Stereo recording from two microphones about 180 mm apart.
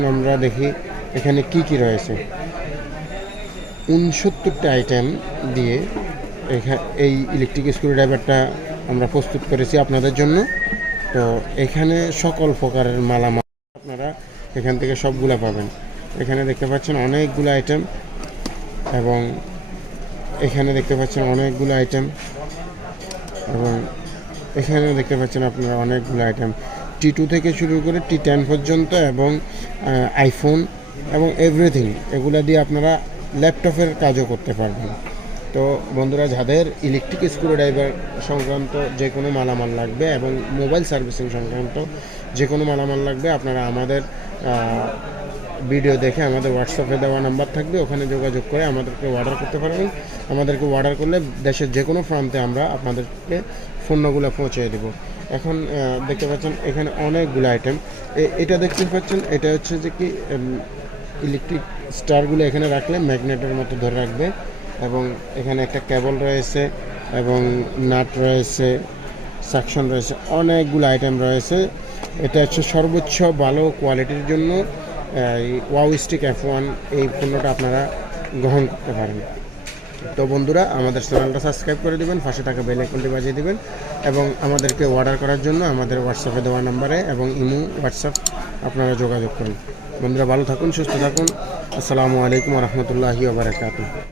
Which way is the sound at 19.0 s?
70° right (ahead or behind).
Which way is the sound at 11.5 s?
80° right.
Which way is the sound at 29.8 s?
70° right (ahead or behind).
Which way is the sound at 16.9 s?
80° right.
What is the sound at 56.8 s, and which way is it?
Speech, 55° right (ahead or behind).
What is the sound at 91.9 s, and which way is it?
Speech, 80° right.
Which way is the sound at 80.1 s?
65° right (ahead or behind).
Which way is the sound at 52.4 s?
40° right (ahead or behind).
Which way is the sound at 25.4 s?
60° right (ahead or behind).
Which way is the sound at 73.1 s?
85° right.